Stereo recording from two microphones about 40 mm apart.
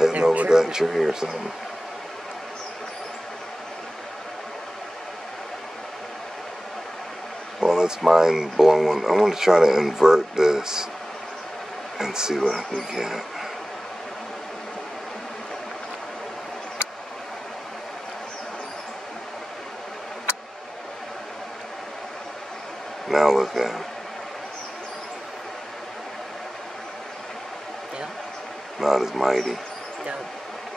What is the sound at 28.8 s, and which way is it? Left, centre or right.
Speech, centre.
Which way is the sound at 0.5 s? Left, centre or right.
Centre.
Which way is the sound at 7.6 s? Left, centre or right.
Centre.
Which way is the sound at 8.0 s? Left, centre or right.
Centre.